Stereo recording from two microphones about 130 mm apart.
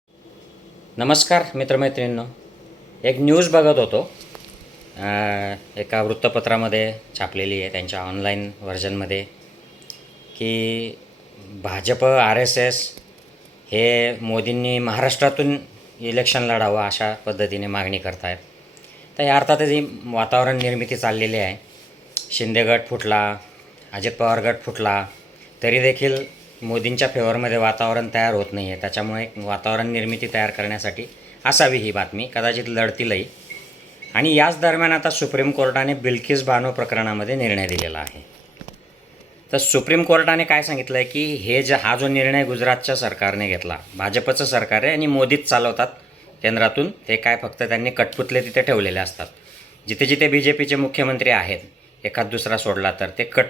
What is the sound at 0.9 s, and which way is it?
Speech, 5° left (ahead or behind).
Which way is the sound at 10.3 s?
10° left (ahead or behind).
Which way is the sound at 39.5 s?
10° left (ahead or behind).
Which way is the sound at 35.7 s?
10° left (ahead or behind).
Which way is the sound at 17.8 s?
10° left (ahead or behind).